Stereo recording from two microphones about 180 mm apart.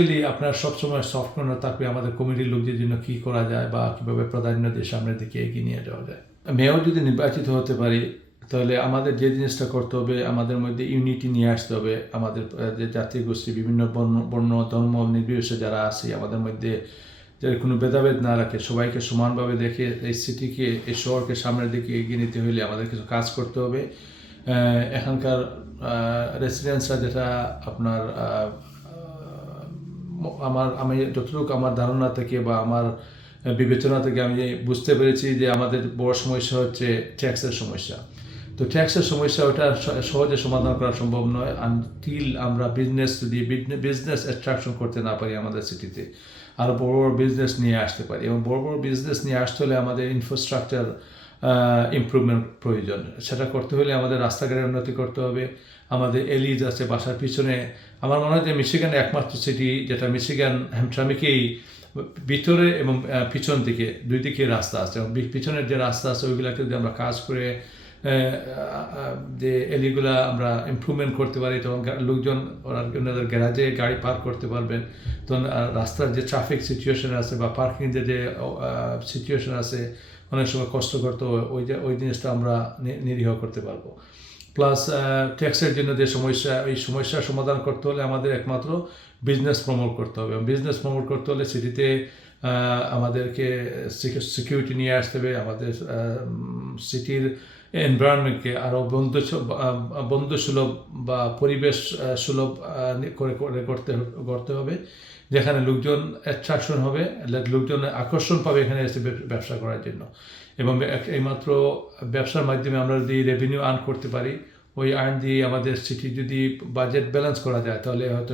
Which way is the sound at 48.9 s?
5° right (ahead or behind).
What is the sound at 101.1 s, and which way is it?
Speech, centre (ahead or behind).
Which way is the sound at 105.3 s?
5° right (ahead or behind).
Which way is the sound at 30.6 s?
Centre (ahead or behind).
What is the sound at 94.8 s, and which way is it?
Speech, 5° right (ahead or behind).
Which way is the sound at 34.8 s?
5° right (ahead or behind).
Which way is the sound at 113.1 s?
Centre (ahead or behind).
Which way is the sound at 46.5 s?
Centre (ahead or behind).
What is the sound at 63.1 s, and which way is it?
Speech, centre (ahead or behind).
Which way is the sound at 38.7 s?
Centre (ahead or behind).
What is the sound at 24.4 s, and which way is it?
Speech, centre (ahead or behind).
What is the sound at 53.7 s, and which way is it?
Speech, centre (ahead or behind).